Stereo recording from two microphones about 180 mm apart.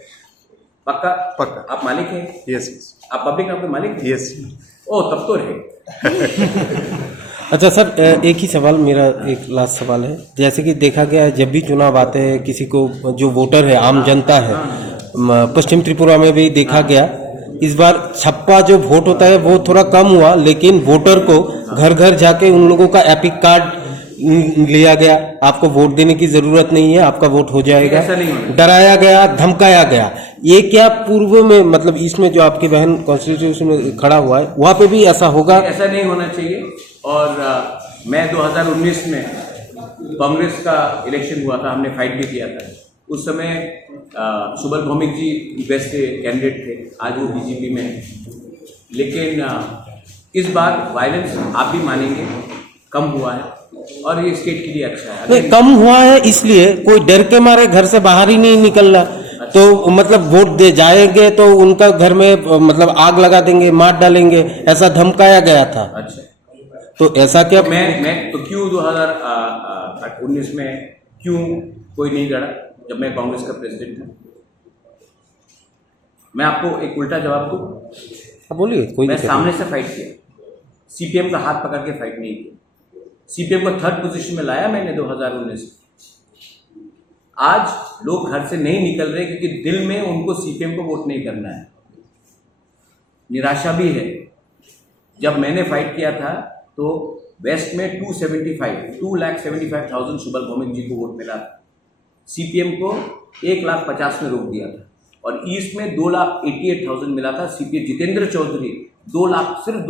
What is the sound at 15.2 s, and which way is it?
A man's voice, 35° right (ahead or behind).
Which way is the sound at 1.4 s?
Centre (ahead or behind).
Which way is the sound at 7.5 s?
35° right (ahead or behind).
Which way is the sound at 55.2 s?
35° right (ahead or behind).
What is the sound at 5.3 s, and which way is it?
A man's voice, centre (ahead or behind).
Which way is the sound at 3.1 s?
Centre (ahead or behind).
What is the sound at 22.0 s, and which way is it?
A man's voice, 40° right (ahead or behind).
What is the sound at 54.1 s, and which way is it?
A man's voice, centre (ahead or behind).